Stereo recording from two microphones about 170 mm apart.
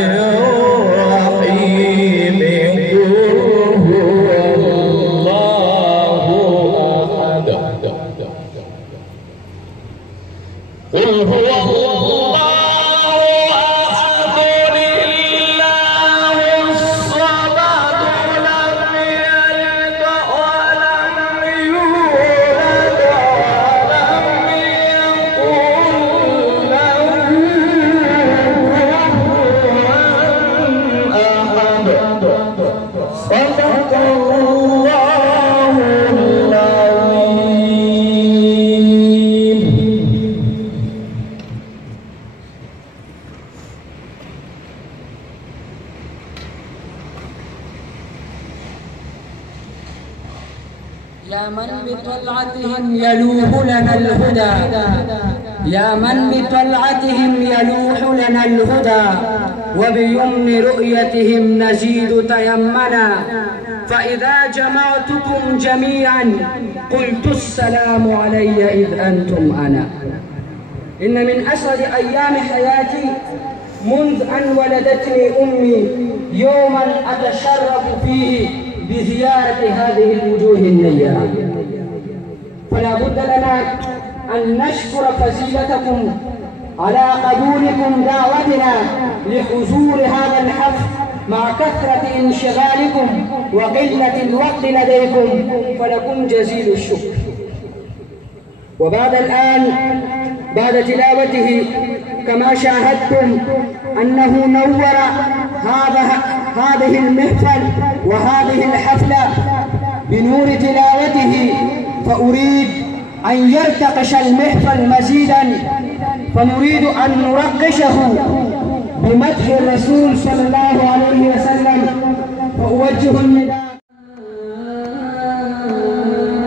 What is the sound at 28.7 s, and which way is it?
Music, 35° left (ahead or behind).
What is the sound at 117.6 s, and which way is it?
A man's voice, 15° left (ahead or behind).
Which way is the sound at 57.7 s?
90° right.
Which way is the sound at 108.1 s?
45° right (ahead or behind).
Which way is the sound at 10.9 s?
55° right (ahead or behind).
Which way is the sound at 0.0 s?
50° right (ahead or behind).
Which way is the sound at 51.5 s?
25° right (ahead or behind).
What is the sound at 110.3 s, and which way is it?
A man's voice, 30° right (ahead or behind).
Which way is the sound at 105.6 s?
50° right (ahead or behind).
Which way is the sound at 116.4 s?
5° right (ahead or behind).